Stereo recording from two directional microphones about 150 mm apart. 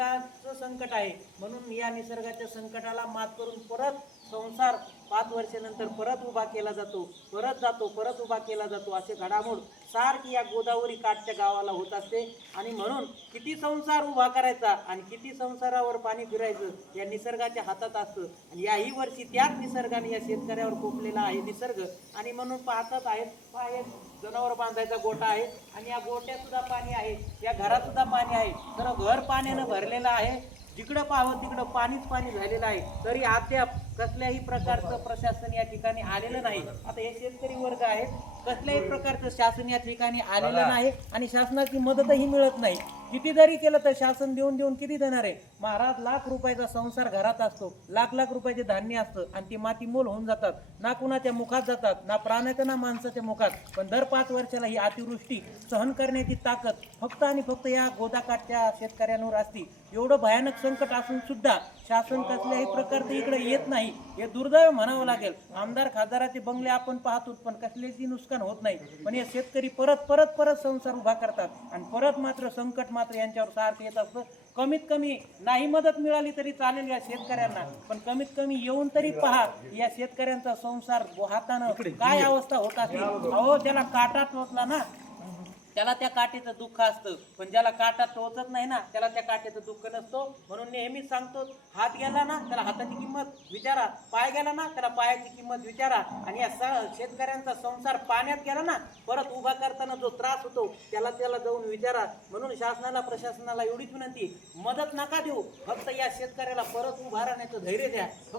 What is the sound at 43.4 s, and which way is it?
Speech, 20° left (ahead or behind).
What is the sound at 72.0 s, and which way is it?
A man's voice, 10° left (ahead or behind).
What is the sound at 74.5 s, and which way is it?
Speech, 40° right (ahead or behind).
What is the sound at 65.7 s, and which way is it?
A man's voice, 10° left (ahead or behind).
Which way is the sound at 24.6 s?
10° left (ahead or behind).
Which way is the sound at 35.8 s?
10° left (ahead or behind).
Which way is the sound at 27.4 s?
15° left (ahead or behind).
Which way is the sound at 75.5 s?
Centre (ahead or behind).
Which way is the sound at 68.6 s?
10° left (ahead or behind).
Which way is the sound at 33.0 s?
20° left (ahead or behind).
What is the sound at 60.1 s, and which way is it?
Speech, 15° left (ahead or behind).